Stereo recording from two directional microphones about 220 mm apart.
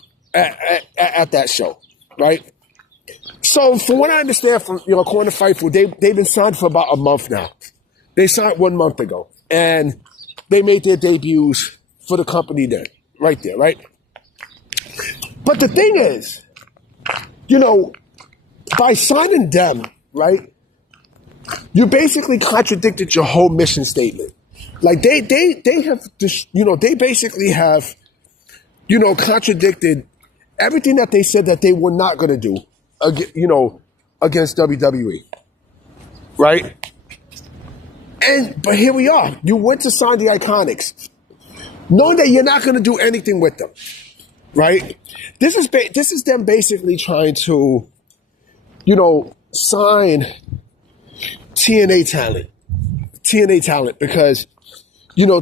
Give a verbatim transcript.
at, at, at that show, right? So from what I understand from, you know, according to Fightful, they, they've been signed for about a month now. They signed one month ago. And they made their debuts for the company then, right there, right? But the thing is, you know, by signing them, right, you basically contradicted your whole mission statement. Like they, they, they have, this, you know, they basically have, you know, contradicted everything that they said that they were not going to do, you know, against W W E, right? And but here we are. You went to sign the Iconics, knowing that you're not going to do anything with them, right? This is ba- this is them basically trying to, you know, sign T N A talent, T N A talent, because, you know,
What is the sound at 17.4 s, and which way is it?
Speech, 35° left (ahead or behind).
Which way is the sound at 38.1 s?
45° left (ahead or behind).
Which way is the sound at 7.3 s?
45° left (ahead or behind).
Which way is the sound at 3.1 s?
35° left (ahead or behind).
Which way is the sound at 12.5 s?
45° left (ahead or behind).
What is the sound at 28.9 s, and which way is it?
Speech, 45° left (ahead or behind).